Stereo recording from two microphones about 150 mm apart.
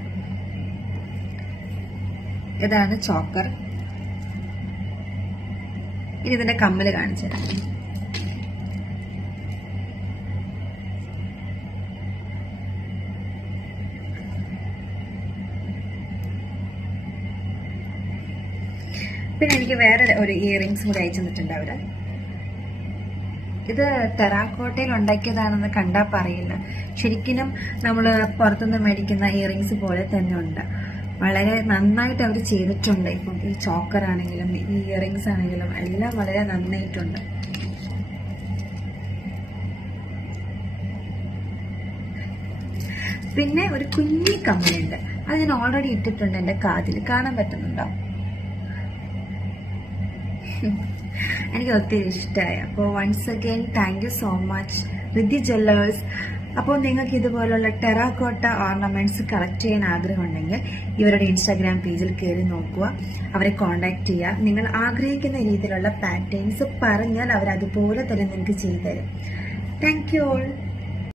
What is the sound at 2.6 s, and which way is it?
A woman's voice, 20° left (ahead or behind).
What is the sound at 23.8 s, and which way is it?
A woman's voice, 15° left (ahead or behind).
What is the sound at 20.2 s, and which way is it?
A woman's voice, 10° left (ahead or behind).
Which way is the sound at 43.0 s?
10° left (ahead or behind).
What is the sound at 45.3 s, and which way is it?
A woman's voice, 15° left (ahead or behind).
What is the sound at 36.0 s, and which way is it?
A woman's voice, centre (ahead or behind).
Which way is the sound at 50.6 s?
20° left (ahead or behind).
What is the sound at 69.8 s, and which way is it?
A woman's voice, 10° left (ahead or behind).